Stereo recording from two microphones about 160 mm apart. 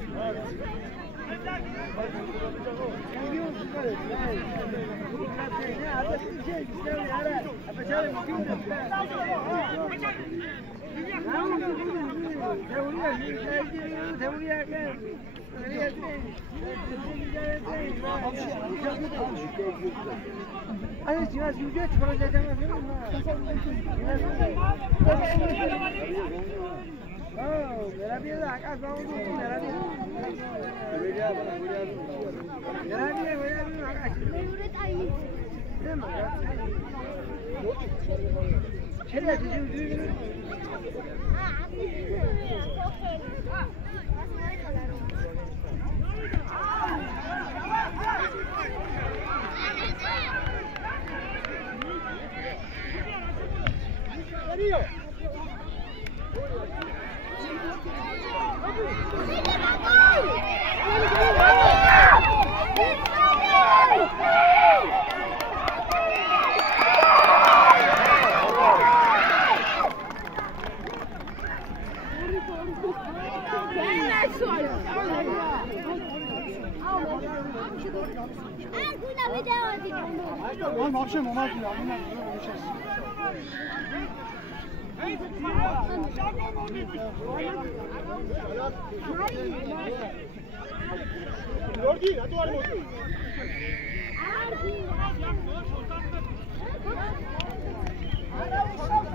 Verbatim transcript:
Ayo jelas juga kalau jajan apa? Oh, berarti lah agak bau tu, berarti. Berarti, berarti agak. Cerita tujuh. Oğlum akşam olmaz ya. Bunlar böyle konuşacağız. Gördün mü? Hadi var mı?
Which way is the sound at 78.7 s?
25° right (ahead or behind).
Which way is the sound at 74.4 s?
35° right (ahead or behind).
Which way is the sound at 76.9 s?
30° right (ahead or behind).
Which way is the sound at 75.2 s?
25° right (ahead or behind).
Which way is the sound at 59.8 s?
20° right (ahead or behind).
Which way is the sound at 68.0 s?
15° left (ahead or behind).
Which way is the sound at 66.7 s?
10° left (ahead or behind).